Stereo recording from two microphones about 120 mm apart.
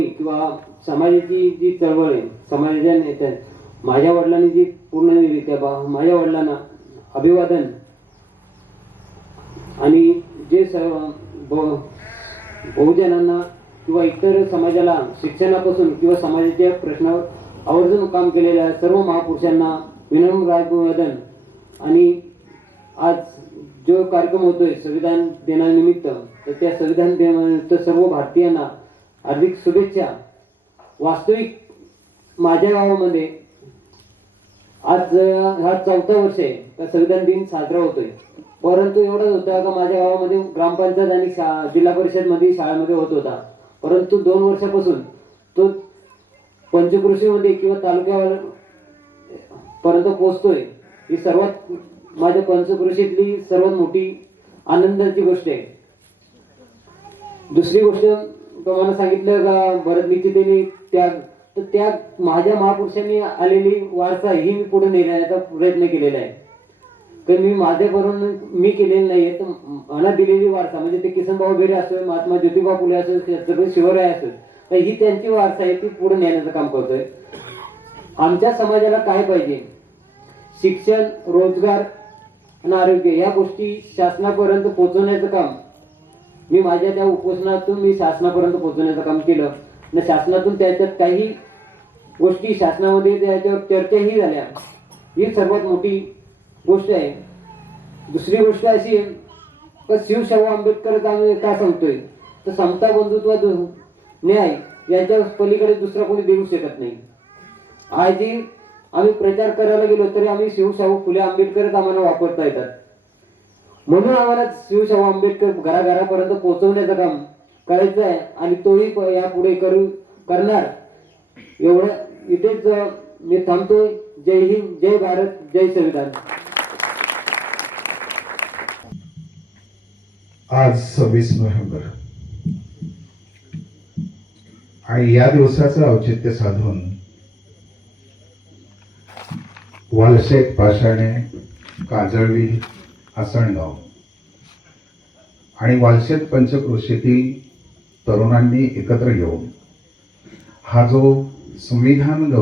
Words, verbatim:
किंवा समाजाची जी चळवळ आहे, समाजाच्या नेत्या माझ्या वडिलांनी जी पूर्णरित्या माझ्या वडिलांना अभिवादन आणि जे सर्व बहुजनांना किंवा इतर समाजाला शिक्षणापासून किंवा समाजाच्या प्रश्नावर आवर्जून काम केलेल्या सर्व महापुरुषांना विनम्र अभिवादन। आणि आज जो कार्यक्रम होतोय संविधान दिनानिमित्त, तर त्या संविधान दिनानिमित्त सर्व भारतीयांना हार्दिक शुभेच्छा। वास्तविक माझ्या गावामध्ये आज हा चौथा वर्ष आहे का संविधान दिन साजरा होतोय, परंतु एवढंच होतं का माझ्या गावामध्ये ग्रामपंचायत आणि जिल्हा परिषद मध्ये शाळेमध्ये होत होता, परंतु दोन वर्षापासून तो पंचकृषीमध्ये किंवा तालुक्यावर पर्यंत पोहोचतोय। ही सर्वात माझ्या पंचकृषीतली सर्वात मोठी आनंदाची गोष्ट आहे। दुसरी गोष्ट तुम्हाला सांगितलं का भरत लिखितेने त्याग, तर त्या माझ्या महापुरुषांनी आलेली वारसा ही मी पुढे नेण्याचा प्रयत्न केलेला आहे। तर मी माझ्याकडून मी केलेलं नाहीये, तर मला दिलेली वारसा म्हणजे ते किसनभाऊ भेडे असो, महात्मा ज्योतिबा फुले असो, छत्रपती शिवराय असो, तर ही त्यांची वारसा आहे, ती पुढे नेण्याचं काम करतोय। आमच्या समाजाला काय पाहिजे, शिक्षण, रोजगार आणि आरोग्य या गोष्टी शासनापर्यंत पोहोचवण्याचं काम मी माझ्या त्या उपोषणातून मी शासनापर्यंत पोहोचवण्याचं काम केलं। आणि शासनातून त्याच्यात काही गोष्टी शासनामध्ये त्याच्यावर चर्चाही झाल्या, ही सर्वात मोठी गोष्ट आहे। दुसरी गोष्ट अशी आहे का शिवशाहू आंबेडकर आम्ही का सांगतोय, तर समता, बंधुत्व, न्याय यांच्या पलीकडे दुसरा कोणी देऊ शकत नाही। आजही आम्ही प्रचार करायला गेलो तरी आम्ही शिवशाहू फुले आंबेडकरच आम्हाला वापरता येतात, म्हणून आम्हाला शिवशाहू आंबेडकर घराघरापर्यंत पोहोचवण्याचं काम करायचं आहे आणि तोही यापुढे करू करणार। एवढं इथेच मी थांबतोय। जय हिंद, जय भारत, जय संविधान। आज सव्वीस नोव्हेंबर आणि या दिवसाचं औचित्य साधून वालशेत, पाषाणे, काजळवी, आसनगाव आणि वालशेत पंचक्रोशीतील तरुणांनी एकत्र येऊन हा जो संविधान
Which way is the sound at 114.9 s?
15° right (ahead or behind).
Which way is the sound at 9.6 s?
15° right (ahead or behind).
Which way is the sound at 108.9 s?
20° right (ahead or behind).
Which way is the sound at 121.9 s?
15° right (ahead or behind).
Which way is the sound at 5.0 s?
25° right (ahead or behind).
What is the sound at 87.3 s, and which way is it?
Speech, 20° right (ahead or behind).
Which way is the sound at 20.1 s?
20° right (ahead or behind).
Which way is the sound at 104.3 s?
15° right (ahead or behind).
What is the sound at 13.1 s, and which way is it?
Speech, 15° right (ahead or behind).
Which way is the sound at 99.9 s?
15° right (ahead or behind).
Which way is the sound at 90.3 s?
15° right (ahead or behind).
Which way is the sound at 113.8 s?
15° right (ahead or behind).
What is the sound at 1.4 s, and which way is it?
A man's voice, 20° right (ahead or behind).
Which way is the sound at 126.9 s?
15° right (ahead or behind).